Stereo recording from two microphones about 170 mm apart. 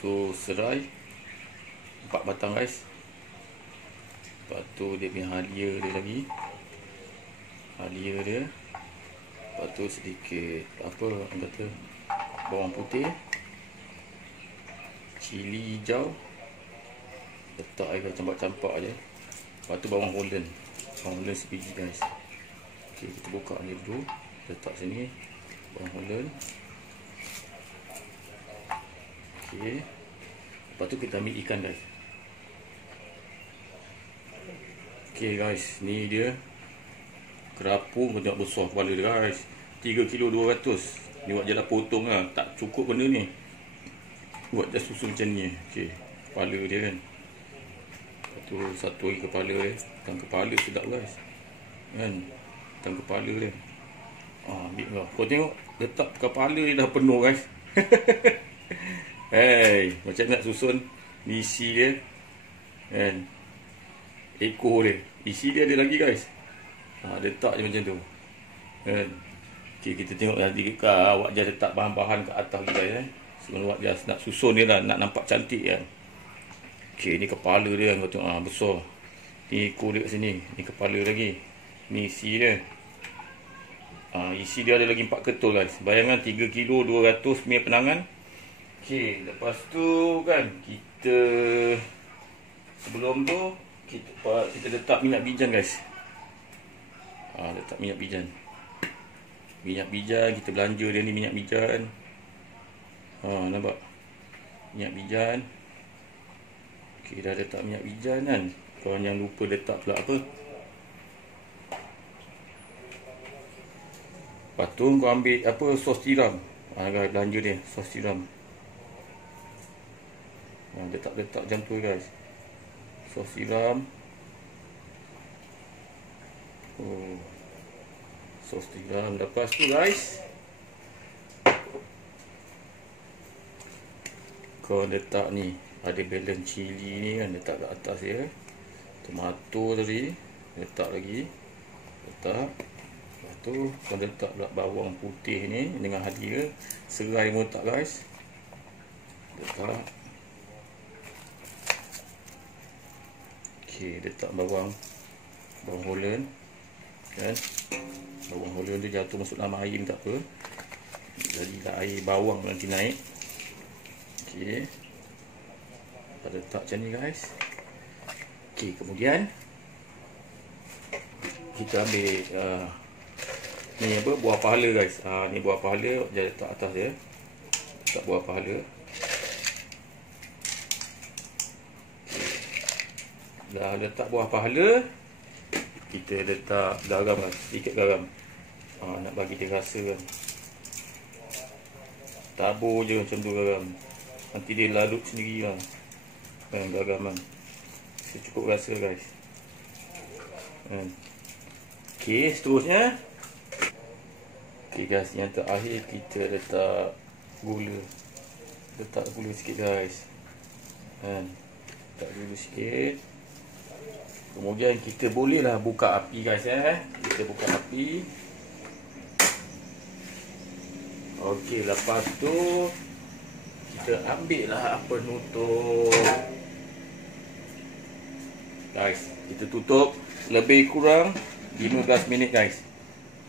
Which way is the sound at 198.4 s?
45° right (ahead or behind).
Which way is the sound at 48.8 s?
70° right (ahead or behind).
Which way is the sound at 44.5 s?
55° right (ahead or behind).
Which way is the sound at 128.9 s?
65° right (ahead or behind).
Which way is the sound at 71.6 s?
60° right (ahead or behind).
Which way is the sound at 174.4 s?
40° right (ahead or behind).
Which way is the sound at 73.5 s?
60° right (ahead or behind).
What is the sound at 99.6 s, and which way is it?
Speech, 60° right (ahead or behind).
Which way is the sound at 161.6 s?
60° right (ahead or behind).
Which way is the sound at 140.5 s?
65° right (ahead or behind).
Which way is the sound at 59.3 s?
65° right (ahead or behind).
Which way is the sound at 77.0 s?
55° right (ahead or behind).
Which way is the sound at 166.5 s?
65° right (ahead or behind).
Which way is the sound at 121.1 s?
60° right (ahead or behind).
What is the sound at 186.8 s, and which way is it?
Speech, 35° right (ahead or behind).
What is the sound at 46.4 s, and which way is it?
Speech, 65° right (ahead or behind).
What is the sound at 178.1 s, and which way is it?
Speech, 45° right (ahead or behind).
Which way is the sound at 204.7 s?
30° right (ahead or behind).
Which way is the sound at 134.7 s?
55° right (ahead or behind).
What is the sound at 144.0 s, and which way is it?
Speech, 65° right (ahead or behind).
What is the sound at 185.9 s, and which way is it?
Speech, 20° right (ahead or behind).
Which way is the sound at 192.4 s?
40° right (ahead or behind).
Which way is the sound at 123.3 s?
65° right (ahead or behind).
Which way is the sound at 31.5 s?
45° right (ahead or behind).